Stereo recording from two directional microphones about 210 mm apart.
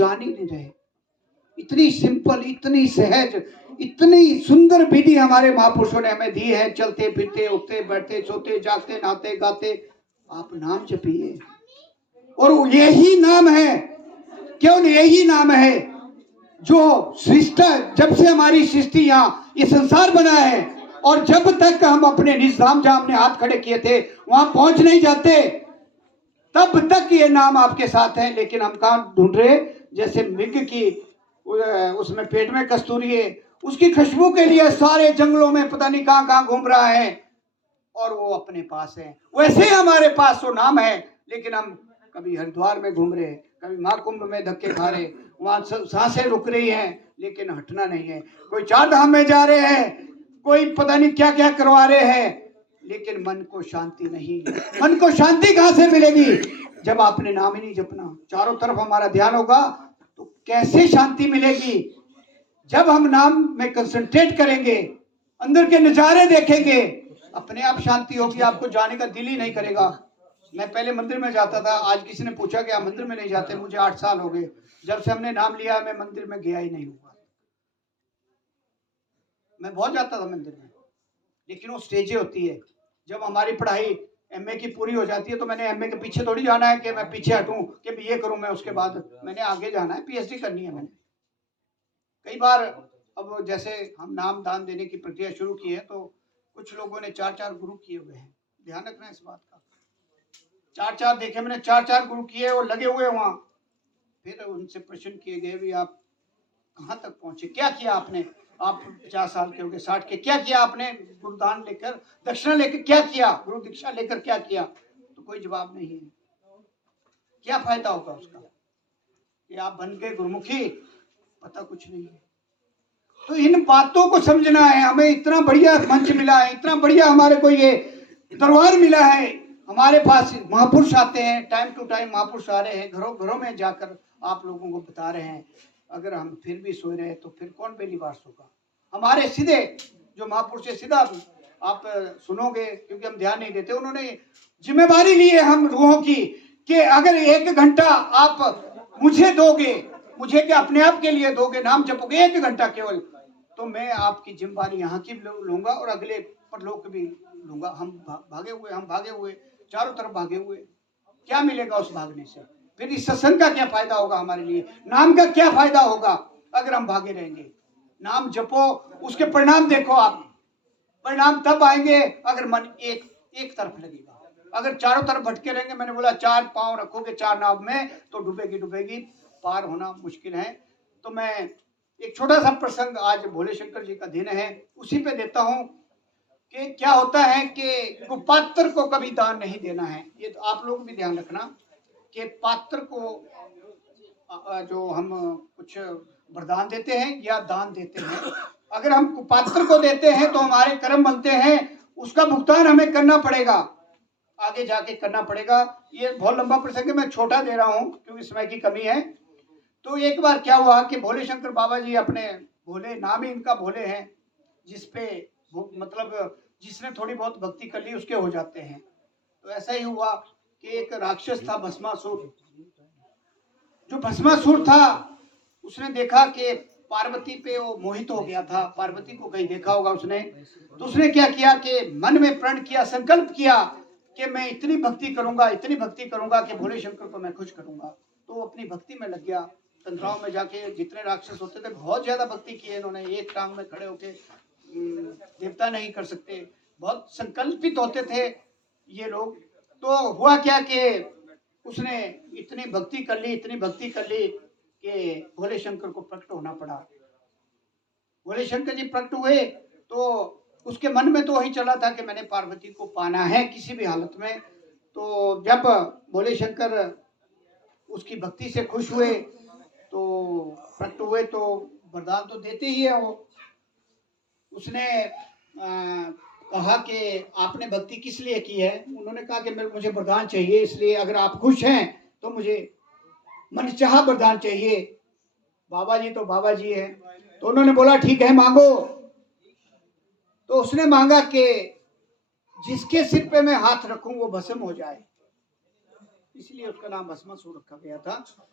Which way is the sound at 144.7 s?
35° left (ahead or behind).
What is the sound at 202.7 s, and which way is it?
Speech, 5° left (ahead or behind).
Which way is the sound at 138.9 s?
35° left (ahead or behind).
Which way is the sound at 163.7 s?
Centre (ahead or behind).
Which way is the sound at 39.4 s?
35° left (ahead or behind).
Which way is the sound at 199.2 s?
35° left (ahead or behind).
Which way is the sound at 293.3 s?
45° left (ahead or behind).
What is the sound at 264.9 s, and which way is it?
Speech, 35° left (ahead or behind).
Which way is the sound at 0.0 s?
40° left (ahead or behind).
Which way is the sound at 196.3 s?
Centre (ahead or behind).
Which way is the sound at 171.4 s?
35° left (ahead or behind).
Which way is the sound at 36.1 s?
30° left (ahead or behind).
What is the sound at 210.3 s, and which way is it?
Speech, 35° left (ahead or behind).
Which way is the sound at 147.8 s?
35° left (ahead or behind).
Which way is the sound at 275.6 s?
40° left (ahead or behind).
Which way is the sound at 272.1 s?
20° left (ahead or behind).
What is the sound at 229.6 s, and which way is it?
Speech, 35° left (ahead or behind).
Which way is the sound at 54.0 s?
45° right (ahead or behind).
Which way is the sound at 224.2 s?
35° left (ahead or behind).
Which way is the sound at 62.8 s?
35° left (ahead or behind).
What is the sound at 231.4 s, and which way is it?
A man's voice, 5° left (ahead or behind).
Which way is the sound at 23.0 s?
30° left (ahead or behind).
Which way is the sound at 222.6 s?
25° right (ahead or behind).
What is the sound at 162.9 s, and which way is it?
A man's voice, 35° left (ahead or behind).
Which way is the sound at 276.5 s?
40° left (ahead or behind).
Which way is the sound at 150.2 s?
Centre (ahead or behind).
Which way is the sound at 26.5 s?
30° left (ahead or behind).